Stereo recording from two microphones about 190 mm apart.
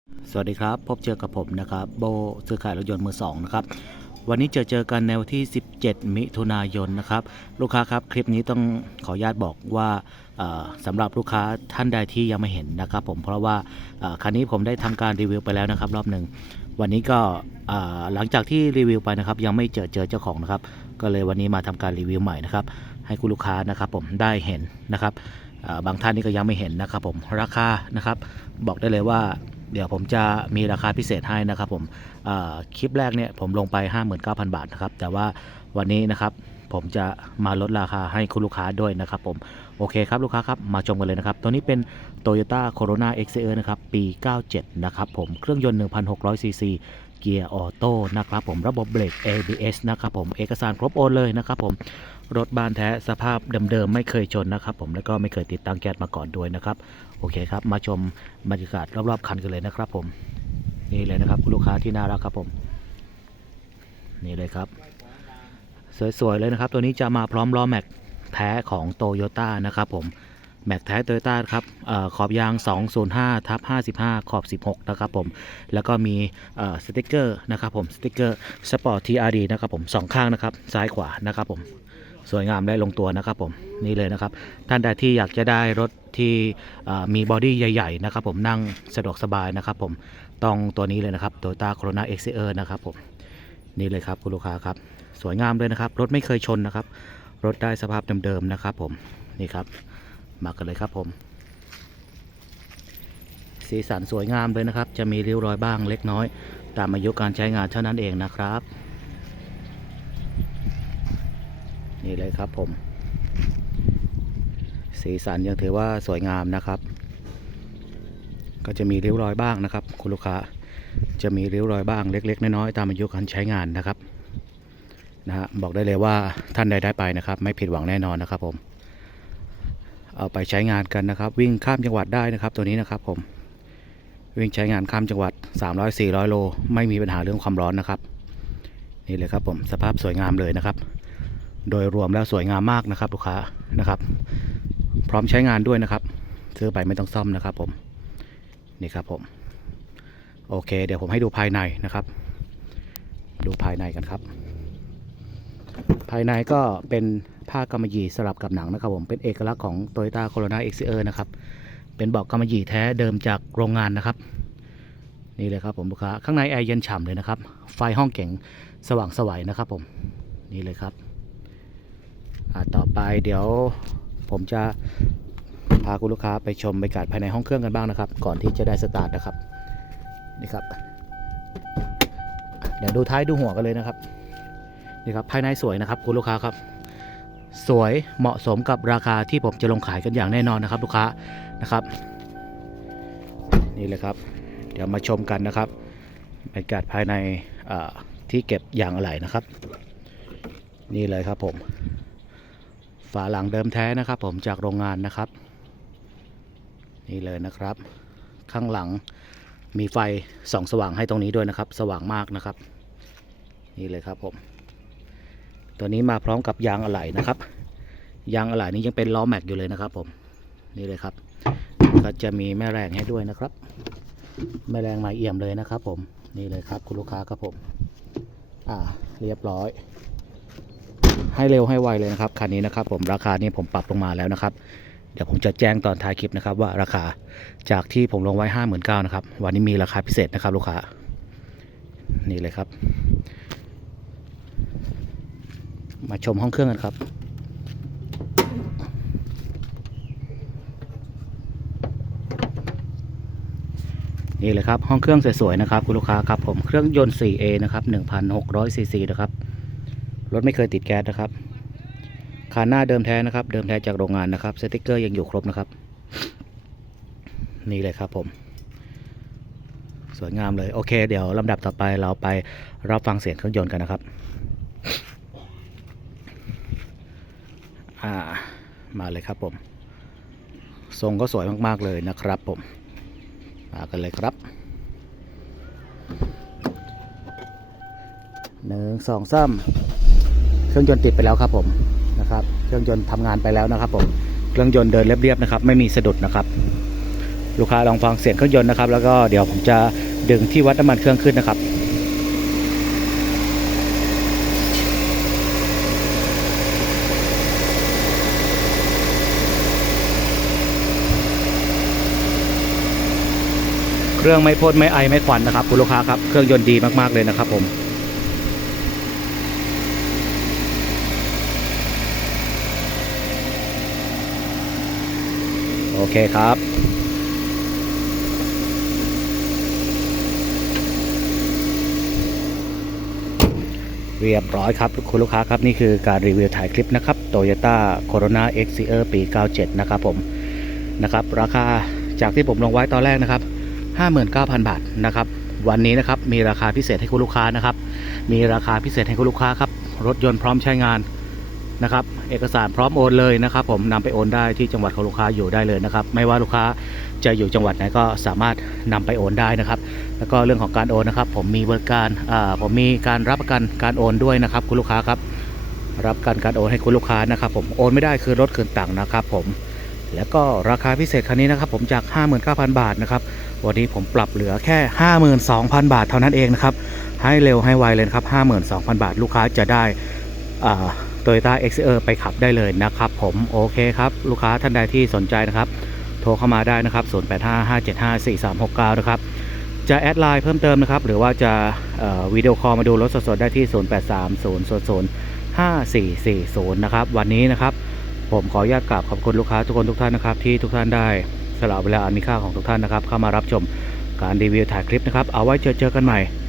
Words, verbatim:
สวัสดีครับพบเจอกับผมนะครับโบซื้อขายรถยนต์มือสองนะครับวันนี้เจอเจอกันในวันที่สิบเจ็ดมิถุนายนนะครับลูกค้าครับคลิปนี้ต้องขออนุญาตบอกว่าสำหรับลูกค้าท่านใดที่ยังไม่เห็นนะครับผมเพราะว่าคันนี้ผมได้ทำการรีวิวไปแล้วนะครับรอบหนึ่งวันนี้ก็หลังจากที่รีวิวไปนะครับยังไม่เจอเจอเจ้าของนะครับก็เลยวันนี้มาทำการรีวิวใหม่นะครับให้คุณลูกค้านะครับผมได้เห็นนะครับบางท่านนี่ก็ยังไม่เห็นนะครับผมราคานะครับบอกได้เลยว่าเดี๋ยวผมจะมีราคาพิเศษให้นะครับผมคลิปแรกเนี่ยผมลงไป ห้าหมื่นเก้าพัน บาทนะครับแต่ว่าวันนี้นะครับผมจะมาลดราคาให้คุณลูกค้าด้วยนะครับผมโอเคครับลูกค้าครับมาชมกันเลยนะครับตัวนี้เป็น Toyota Corona เอ็กซ์ เอ นะครับปีเก้าเจ็ดนะครับผมเครื่องยนต์ หนึ่งพันหกร้อย ซี ซี เกียร์ออโต้นะครับผมระบบเบรก เอ บี เอส นะครับผมเอกสารครบโอนเลยนะครับผมรถบ้านแท้สภาพเดิมๆไม่เคยชนนะครับผมแล้วก็ไม่เคยติดตั้งแก๊สมาก่อนด้วยนะครับโอเคครับมาชมบรรยากาศรอบๆคันกันเลยนะครับผมนี่เลยนะครับคุณลูกค้าที่น่ารักครับผมนี่เลยครับสวยๆเลยนะครับตัวนี้จะมาพร้อมล้อแม็กแท้ของ Toyota นะครับผมแม็กแท้ Toyota ครับอขอบยาง สองศูนย์ห้าทับห้าสิบห้า ขอบสิบหกนะครับผมแล้วก็มีสติ๊กเกอร์นะครับผมสติ๊กเกอร์ Sport ที อาร์ ดี นะครับผมสองข้างนะครับซ้ายขวานะครับผมสวยงามได้ลงตัวนะครับผมนี่เลยนะครับท่านใดที่อยากจะได้รถที่มีบอดี้ใหญ่ๆนะครับผมนั่งสะดวกสบายนะครับผมต้องตัวนี้เลยนะครับ Toyota Corona เอ็กซ์ เอ นะครับผมนี่เลยครับคุณลูกค้าครับสวยงามเลยนะครับรถไม่เคยชนนะครับรถได้สภาพเดิมๆนะครับผมนี่ครับมากันเลยครับผมสีสันสวยงามเลยนะครับจะมีริ้วรอยบ้างเล็กน้อยตามอายุการใช้งานเท่านั้นเองนะครับนี่เลยครับผมสีสันยังถือว่าสวยงามนะครับก็จะมีริ้วรอยบ้างนะครับคุณลูกค้าจะมีริ้วรอยบ้างเล็กๆน้อยๆตามอายุการใช้งานนะครับนะฮะบอกได้เลยว่าท่านใดได้ไปนะครับไม่ผิดหวังแน่นอนนะครับผมเอาไปใช้งานกันนะครับวิ่งข้ามจังหวัดได้นะครับตัวนี้นะครับผมวิ่งใช้งานข้ามจังหวัด สามร้อย สี่ร้อย โลไม่มีปัญหาเรื่องความร้อนนะครับนี่เลยครับผมสภาพสวยงามเลยนะครับโดยรวมแล้วสวยงามมากนะครับลูกค้านะครับพร้อมใช้งานด้วยนะครับซื้อไปไม่ต้องซ่อมนะครับผมนี่ครับผมโอเคเดี๋ยวผมให้ดูภายในนะครับดูภายในกันครับภายในก็เป็นผ้ากำมะหยี่สลับกับหนังนะครับผมเป็นเอกลักษณ์ของ Toyota Corona เอ็กซ์ เอ นะครับเป็นเบาะกำมะหยี่แท้เดิมจากโรงงานนะครับนี่เลยครับผมลูกค้าข้างในแอร์เย็นฉ่ำเลยนะครับไฟห้องเก๋งสว่างสวยนะครับผมนี่เลยครับต่อไปเดี๋ยวผมจะพาคุณลูกค้าไปชมบรรยากาศภายในห้องเครื่องกันบ้างนะครับก่อนที่จะได้สตาร์ทนะครับนี่ครับเดี๋ยวดูท้ายดูหัวกันเลยนะครับนี่ครับภายในสวยนะครับคุณลูกค้าครับสวยเหมาะสมกับราคาที่ผมจะลงขายกันอย่างแน่นอนนะครับลูกค้านะครับนี่เลยครับเดี๋ยวมาชมกันนะครับบรรยากาศภายในที่เก็บยางอะไหล่นะครับนี่เลยครับผมฝาหลังเดิมแท้นะครับผมจากโรงงานนะครับนี่เลยนะครับข้างหลังมีไฟส่องสว่างให้ตรงนี้ด้วยนะครับสว่างมากนะครับ นี่เลยครับผมตัวนี้มาพร้อมกับยางอะไหล่นะครับยางอะไหล่นี้ยังเป็นล้อแม็กอยู่เลยนะครับผมนี่เลยครับก็จะมีแม่แรงให้ด้วยนะครับแม่แรงมาเอี่ยมเลยนะครับผมนี่เลยครับคุณลูกค้าครับผมอ่าเรียบร้อยให้เร็วให้ไวเลยนะครับคันนี้นะครับผมราคานี้ผมปรับลงมาแล้วนะครับเดี๋ยวผมจะแจ้งตอนท้ายคลิปนะครับว่าราคาจากที่ผมลงไว้ ห้าหมื่นเก้าพัน นะครับวันนี้มีราคาพิเศษนะครับลูกค้านี่เลยครับมาชมห้องเครื่องกันครับนี่เลยครับห้องเครื่องสวยๆนะครับคุณลูกค้าครับผมเครื่องยนต์ โฟร์ เอ นะครับ หนึ่งพันหกร้อย ซี ซี นะครับรถไม่เคยติดแก๊สนะครับคันหน้าเดิมแท้นะครับเดิมแท้จากโรงงานนะครับสติ๊กเกอร์ยังอยู่ครบนะครับนี่เลยครับผมสวยงามเลยโอเคเดี๋ยวลำดับต่อไปเราไปรับฟังเสียงเครื่องยนต์กันนะครับอ่ามาเลยครับผมทรงก็สวยมากๆเลยนะครับผมมากันเลยครับหนึ่งสองสามเครื่องยนต์ติดไปแล้วครับผมนะครับเครื่องยนต์ทำงานไปแล้วนะครับผมเครื่องยนต์เดินเรียบๆนะครับไม่มีสะดุดนะครับลูกค้าลองฟังเสียงเครื่องยนต์นะครับแล้วก็เดี๋ยวผมจะดึงที่วัดน้ำมันเครื่องขึ้นนะครับเครื่องไม่พ่นไม่ไอไม่ควันนะครับคุณลูกค้าครับเครื่องยนต์ดีมากๆเลยนะครับผมโอเคครับเรียบร้อยครับคุณลูกค้าครับนี่คือการรีวิวถ่ายคลิปนะครับ Toyota Corona X C R ปีเก้าสิบเจ็ดนะครับผมนะครับราคาจากที่ผมลงไว้ตอนแรกนะครับ ห้าหมื่นเก้าพัน บาทนะครับวันนี้นะครับมีราคาพิเศษให้คุณลูกค้านะครับมีราคาพิเศษให้คุณลูกค้าครับรถยนต์พร้อมใช้งานนะครับเอกสารพร้อมโอนเลยนะครับผมนำไปโอนได้ที่จังหวัดของลูกค้าอยู่ได้เลยนะครับไม่ว่าลูกค้าจะอยู่จังหวัดไหนก็สามารถนำไปโอนได้นะครับแล้วก็เรื่องของการโอนนะครับผมมีบริการอ่าผมมีการรับประกันการโอนด้วยนะครับคุณลูกค้าครับรับประกันการโอนให้คุณลูกค้านะครับผมโอนไม่ได้คือรถคืนต่างนะครับผมแล้วก็ราคาพิเศษคันนี้นะครับผมจาก ห้าหมื่นเก้าพัน บาทนะครับวันนี้ผมปรับเหลือแค่ ห้าหมื่นสองพัน บาทเท่านั้นเองนะครับให้เร็วให้ไวเลยครับ ห้าหมื่นสองพัน บาทลูกค้าจะได้อ่าToyota เอ็กซ์ ซี อาร์ ไปขับได้เลยนะครับผมโอเคครับลูกค้าท่านใดที่สนใจนะครับโทรเข้ามาได้นะครับศูนย์ แปด ห้า ห้า เจ็ด ห้า สี่ สาม หก เก้านะครับจะแอดไลน์เพิ่มเติมนะครับหรือว่าจะวิดีโอคอลมาดูรถสดๆได้ที่ศูนย์ แปด สาม ศูนย์ ศูนย์ ศูนย์ ห้า สี่ สี่ ศูนย์นะครับวันนี้นะครับผมขออนุญาตกราบขอบคุณลูกค้าทุกคนทุกท่านนะครับที่ทุกท่านได้สละเวลาอันมีค่าของทุกท่านนะครับเข้ามารับชมการรีวิวถ่ายคลิปนะครับเอาไว้เจอเจอกันใหม่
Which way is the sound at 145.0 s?
5° right (ahead or behind).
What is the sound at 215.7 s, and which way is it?
Speech, 5° left (ahead or behind).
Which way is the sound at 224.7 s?
10° right (ahead or behind).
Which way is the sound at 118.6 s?
5° right (ahead or behind).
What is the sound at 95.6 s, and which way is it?
Speech, centre (ahead or behind).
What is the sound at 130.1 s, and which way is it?
Speech, centre (ahead or behind).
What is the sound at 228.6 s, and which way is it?
Speech, 15° right (ahead or behind).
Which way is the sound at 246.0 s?
Centre (ahead or behind).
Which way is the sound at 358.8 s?
5° right (ahead or behind).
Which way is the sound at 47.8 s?
20° right (ahead or behind).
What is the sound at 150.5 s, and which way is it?
Speech, centre (ahead or behind).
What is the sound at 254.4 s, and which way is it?
Speech, 10° right (ahead or behind).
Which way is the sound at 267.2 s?
5° right (ahead or behind).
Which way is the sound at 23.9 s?
5° right (ahead or behind).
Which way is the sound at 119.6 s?
5° right (ahead or behind).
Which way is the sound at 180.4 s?
15° right (ahead or behind).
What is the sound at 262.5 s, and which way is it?
Speech, 5° right (ahead or behind).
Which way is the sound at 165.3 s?
Centre (ahead or behind).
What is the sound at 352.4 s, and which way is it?
Speech, 10° right (ahead or behind).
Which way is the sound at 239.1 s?
Centre (ahead or behind).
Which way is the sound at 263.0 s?
5° right (ahead or behind).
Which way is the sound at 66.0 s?
5° right (ahead or behind).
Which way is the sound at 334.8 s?
20° right (ahead or behind).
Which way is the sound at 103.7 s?
5° right (ahead or behind).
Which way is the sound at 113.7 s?
5° right (ahead or behind).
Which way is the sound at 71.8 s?
Centre (ahead or behind).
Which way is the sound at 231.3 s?
10° right (ahead or behind).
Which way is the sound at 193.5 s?
Centre (ahead or behind).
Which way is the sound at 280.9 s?
5° left (ahead or behind).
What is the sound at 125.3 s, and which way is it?
Speech, 5° right (ahead or behind).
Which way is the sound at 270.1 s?
Centre (ahead or behind).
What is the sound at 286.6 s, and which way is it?
Power windows, 10° right (ahead or behind).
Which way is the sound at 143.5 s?
5° right (ahead or behind).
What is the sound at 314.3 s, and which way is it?
Speech, 10° right (ahead or behind).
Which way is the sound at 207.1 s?
Centre (ahead or behind).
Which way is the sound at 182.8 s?
5° right (ahead or behind).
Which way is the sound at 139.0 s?
5° right (ahead or behind).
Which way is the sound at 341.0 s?
5° right (ahead or behind).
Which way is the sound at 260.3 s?
5° right (ahead or behind).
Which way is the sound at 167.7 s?
5° right (ahead or behind).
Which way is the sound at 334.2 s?
Centre (ahead or behind).